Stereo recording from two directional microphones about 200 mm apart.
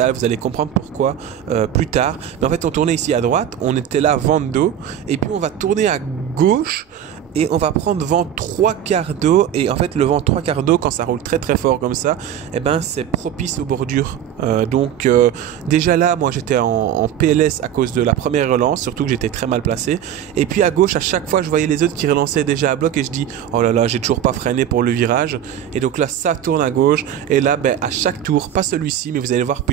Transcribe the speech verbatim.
vous allez comprendre pourquoi euh, plus tard. Mais en fait, on tournait ici à droite, on était là vent d'eau, et puis on va tourner à gauche, et on va prendre vent trois quarts d'eau. Et en fait, le vent trois quarts d'eau, quand ça roule très très fort comme ça, eh ben, c'est propice aux bordures. Euh, donc euh, déjà là, moi j'étais en, en P L S à cause de la première relance, surtout que j'étais très mal placé. Et puis à gauche, à chaque fois, je voyais les autres qui relançaient déjà à bloc, et je dis oh là là, j'ai toujours pas freiné pour le virage. Et donc là, ça tourne à gauche, et là, ben, à chaque tour, pas celui-ci, mais vous allez voir plus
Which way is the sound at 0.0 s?
35° right (ahead or behind).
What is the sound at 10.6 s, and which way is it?
Speech, 45° right (ahead or behind).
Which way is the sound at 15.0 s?
40° right (ahead or behind).